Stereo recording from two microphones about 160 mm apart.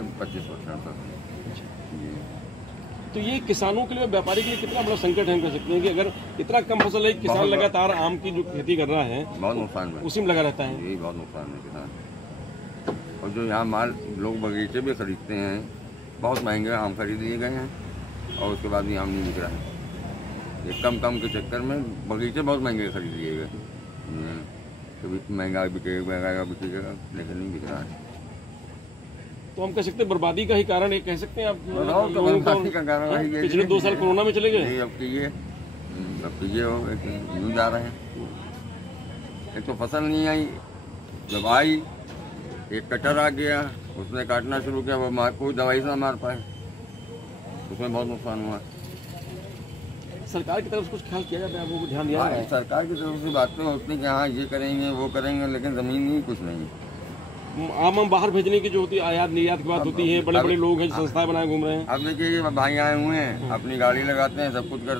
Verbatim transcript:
पच्चीस परसेंट तक। तो ये किसानों के लिए, व्यापारी के लिए कितना बड़ा संकट है, हम कह सकते हैं कि अगर इतना कम फसल है, किसान लगातार आम की जो खेती कर रहा है बहुत नुकसान में उसी में लगा रहता है, यही बहुत नुकसान है किसान। और जो यहाँ माल लोग बगीचे भी खरीदते हैं, बहुत महंगे आम खरीद लिए गए हैं और उसके बाद भी आम नहीं बिक रहा है। ये कम कम के चक्कर में बगीचे बहुत महंगे खरीद लिए गए, कभी महंगा बिकेगा महंगा बिकेगा लेकिन नहीं बिक रहा है। तो हम कह सकते हैं बर्बादी का ही कारण, एक कह सकते हैं आप, तो बर्बादी का कारण है। पिछले दो साल कोरोना में चले गए, अब ये अब ये हो यूँ जा रहे हैं। एक तो फसल नहीं आई, जब आई एक कटर आ गया, उसने काटना शुरू किया, वो कोई दवाई से मार पाए, उसमें बहुत नुकसान हुआ। सरकार की तरफ से कुछ ख्याल किया जाता है, आपको ध्यान दिया है? सरकार की तरफ से बातें होती हैं कि हाँ ये करेंगे वो करेंगे, लेकिन जमीन ही कुछ नहीं। आम हम बाहर भेजने की जो होती है, आयात निर्यात की बात होती है, बड़े बड़े लोग हैं, संस्थाएं बनाए घूम रहे हैं। अब देखिए भाई आए हुए हैं, अपनी गाड़ी लगाते हैं, सब कुछ करते हैं।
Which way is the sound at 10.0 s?
35° right (ahead or behind).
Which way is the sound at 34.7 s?
25° left (ahead or behind).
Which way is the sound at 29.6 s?
30° right (ahead or behind).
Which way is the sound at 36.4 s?
20° left (ahead or behind).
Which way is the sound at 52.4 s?
30° left (ahead or behind).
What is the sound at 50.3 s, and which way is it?
Speech, 25° right (ahead or behind).